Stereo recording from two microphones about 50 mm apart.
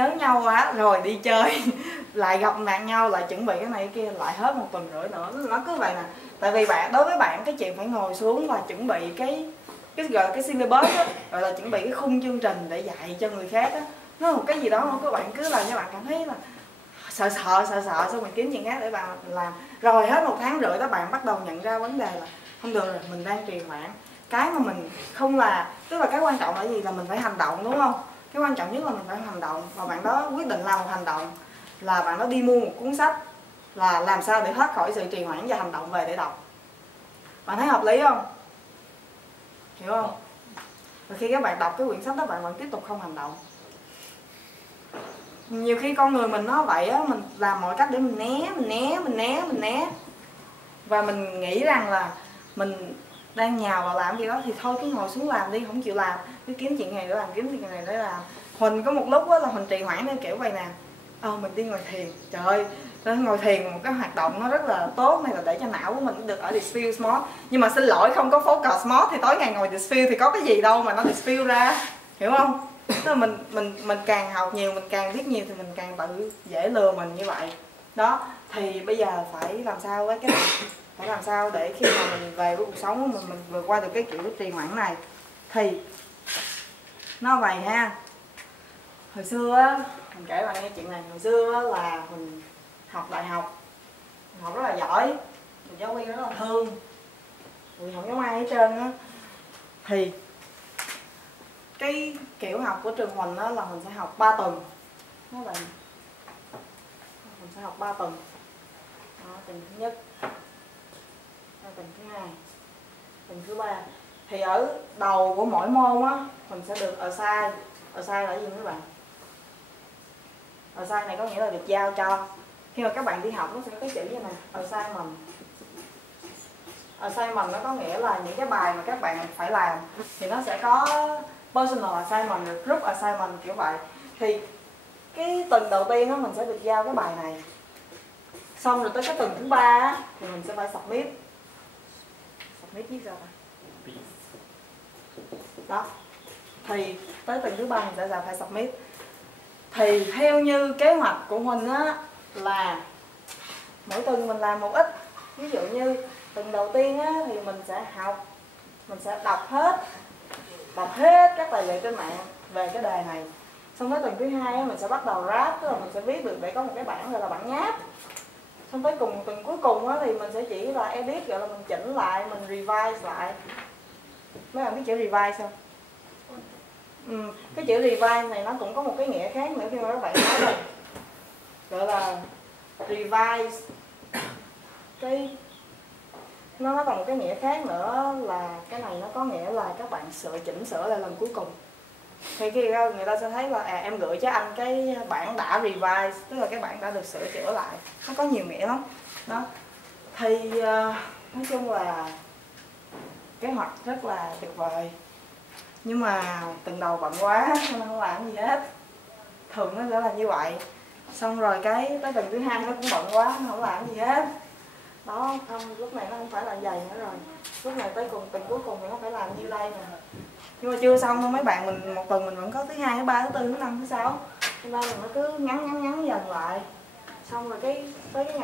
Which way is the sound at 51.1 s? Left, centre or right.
Centre.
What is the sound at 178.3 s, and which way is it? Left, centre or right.
A woman's voice, centre.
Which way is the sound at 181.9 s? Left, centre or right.
Right.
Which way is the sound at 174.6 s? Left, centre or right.
Centre.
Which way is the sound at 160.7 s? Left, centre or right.
Right.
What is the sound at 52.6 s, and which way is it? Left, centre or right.
Speech, right.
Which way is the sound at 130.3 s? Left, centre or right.
Right.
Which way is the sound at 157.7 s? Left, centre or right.
Centre.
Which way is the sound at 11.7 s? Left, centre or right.
Centre.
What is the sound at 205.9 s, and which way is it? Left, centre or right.
A woman's voice, centre.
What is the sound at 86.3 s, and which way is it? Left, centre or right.
Speech, right.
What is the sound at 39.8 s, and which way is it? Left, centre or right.
A woman's voice, centre.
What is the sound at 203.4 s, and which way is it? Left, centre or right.
A woman's voice, centre.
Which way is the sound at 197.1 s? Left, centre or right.
Right.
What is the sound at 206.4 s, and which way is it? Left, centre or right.
Speech, centre.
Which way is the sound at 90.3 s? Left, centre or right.
Centre.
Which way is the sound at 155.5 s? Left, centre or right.
Right.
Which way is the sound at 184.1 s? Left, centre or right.
Right.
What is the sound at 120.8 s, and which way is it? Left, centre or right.
A woman's voice, right.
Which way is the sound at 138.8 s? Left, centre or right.
Centre.